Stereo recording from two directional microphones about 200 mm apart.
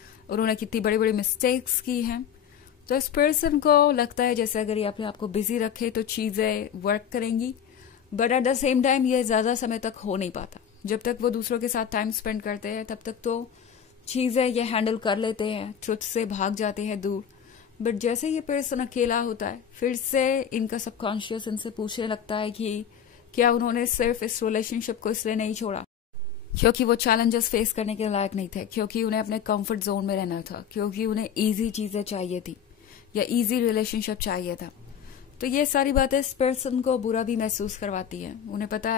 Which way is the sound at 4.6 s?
30° left (ahead or behind).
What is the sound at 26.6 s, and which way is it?
A woman's voice, 55° left (ahead or behind).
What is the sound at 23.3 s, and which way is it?
A woman's voice, 45° left (ahead or behind).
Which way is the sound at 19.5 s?
40° left (ahead or behind).